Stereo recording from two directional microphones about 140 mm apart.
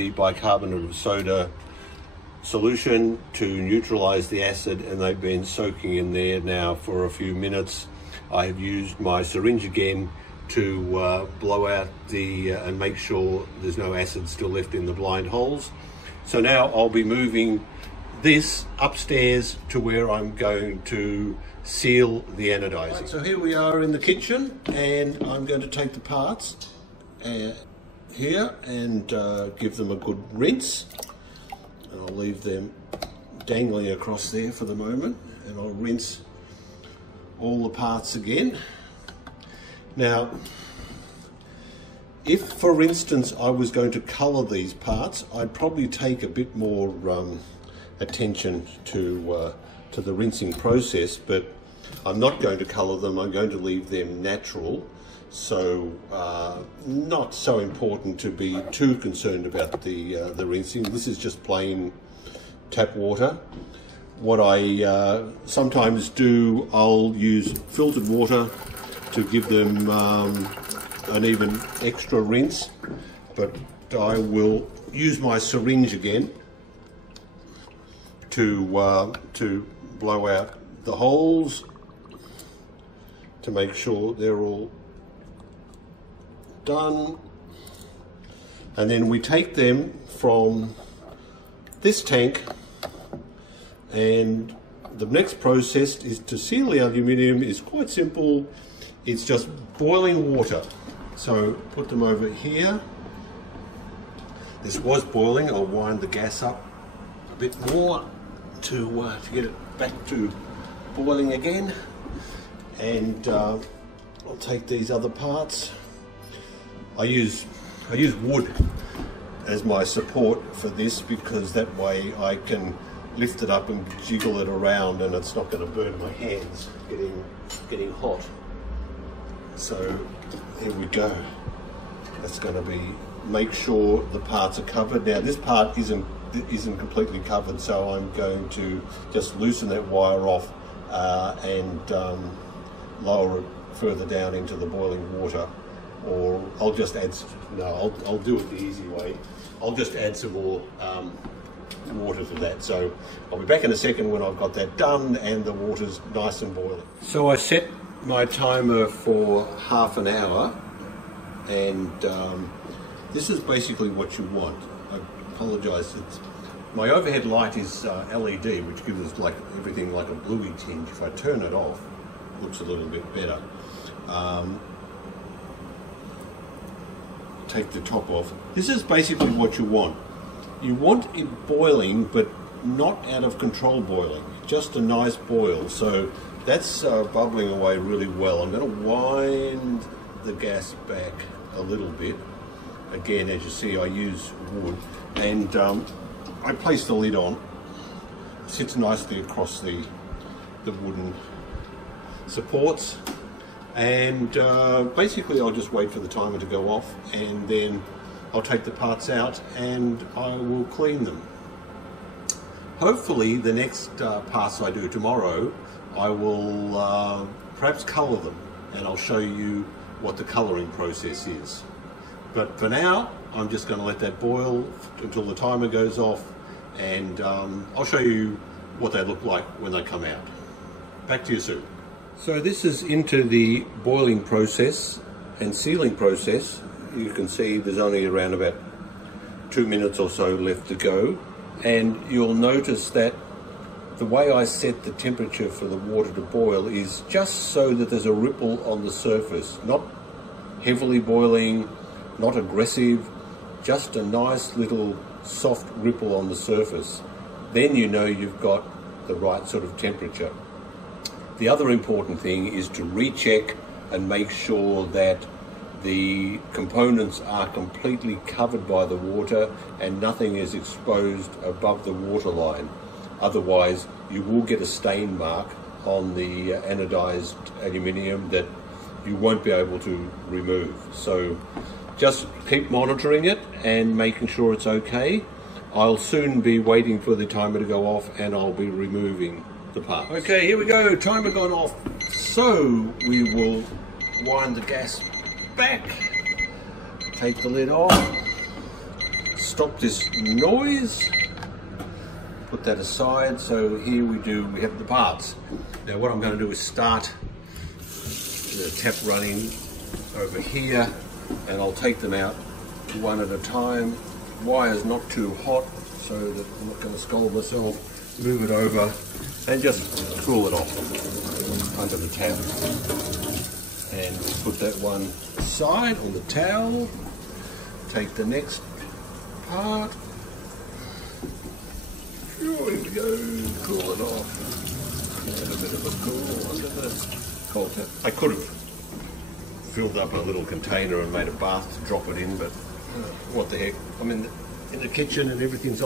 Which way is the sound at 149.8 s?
25° right (ahead or behind).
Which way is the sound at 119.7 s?
30° right (ahead or behind).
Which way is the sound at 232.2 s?
20° right (ahead or behind).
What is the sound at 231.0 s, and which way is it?
A man's voice, 30° right (ahead or behind).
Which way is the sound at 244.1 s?
20° right (ahead or behind).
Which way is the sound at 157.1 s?
15° right (ahead or behind).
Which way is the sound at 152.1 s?
25° right (ahead or behind).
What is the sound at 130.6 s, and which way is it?
A man's voice, 35° right (ahead or behind).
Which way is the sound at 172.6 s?
40° right (ahead or behind).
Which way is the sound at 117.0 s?
30° right (ahead or behind).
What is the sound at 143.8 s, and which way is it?
A man's voice, 30° right (ahead or behind).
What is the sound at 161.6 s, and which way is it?
A man's voice, 25° right (ahead or behind).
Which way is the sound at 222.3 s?
30° right (ahead or behind).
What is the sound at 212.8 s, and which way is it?
A man's voice, 30° right (ahead or behind).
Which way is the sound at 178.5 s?
35° right (ahead or behind).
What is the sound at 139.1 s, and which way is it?
A man's voice, 30° right (ahead or behind).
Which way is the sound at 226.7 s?
30° right (ahead or behind).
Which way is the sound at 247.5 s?
15° right (ahead or behind).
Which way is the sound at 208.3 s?
30° right (ahead or behind).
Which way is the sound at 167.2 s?
20° right (ahead or behind).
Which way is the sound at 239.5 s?
15° right (ahead or behind).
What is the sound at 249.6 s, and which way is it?
Speech, 15° right (ahead or behind).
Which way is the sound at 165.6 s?
35° right (ahead or behind).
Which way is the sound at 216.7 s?
30° right (ahead or behind).